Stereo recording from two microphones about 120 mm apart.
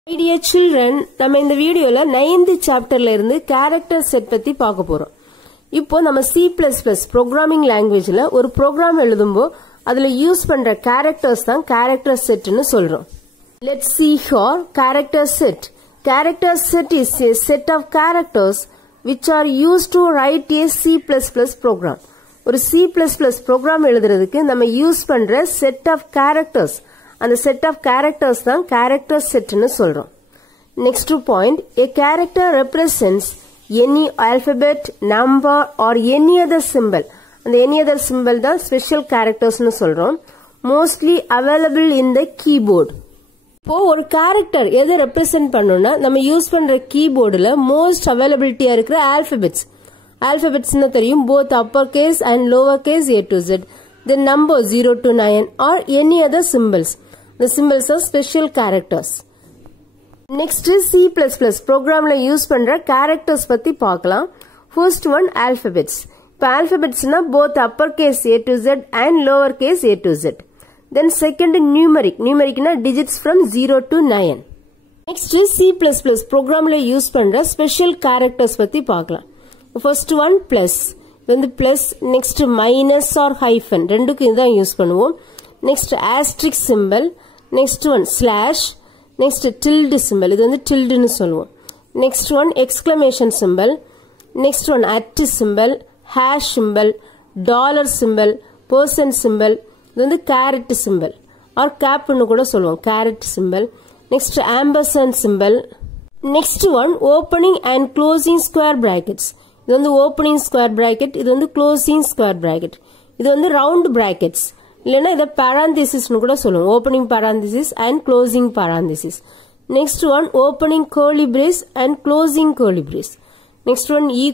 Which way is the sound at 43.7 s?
50° left (ahead or behind).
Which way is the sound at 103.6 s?
50° left (ahead or behind).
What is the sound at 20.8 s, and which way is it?
Speech, 30° left (ahead or behind).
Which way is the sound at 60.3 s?
35° left (ahead or behind).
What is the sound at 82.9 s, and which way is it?
A woman's voice, 55° left (ahead or behind).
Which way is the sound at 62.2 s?
30° left (ahead or behind).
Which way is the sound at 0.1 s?
45° left (ahead or behind).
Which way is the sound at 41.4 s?
20° left (ahead or behind).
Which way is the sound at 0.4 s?
65° left (ahead or behind).